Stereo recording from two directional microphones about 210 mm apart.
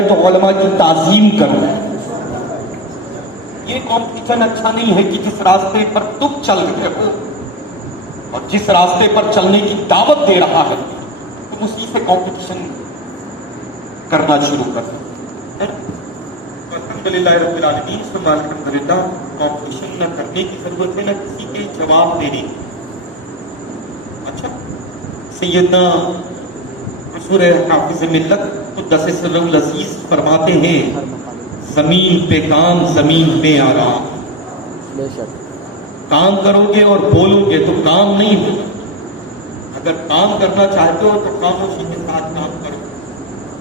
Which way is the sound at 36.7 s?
60° left (ahead or behind).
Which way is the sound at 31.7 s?
60° left (ahead or behind).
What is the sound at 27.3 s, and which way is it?
A man's voice, 60° left (ahead or behind).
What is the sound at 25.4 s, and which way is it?
A man's voice, 60° left (ahead or behind).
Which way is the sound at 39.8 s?
60° left (ahead or behind).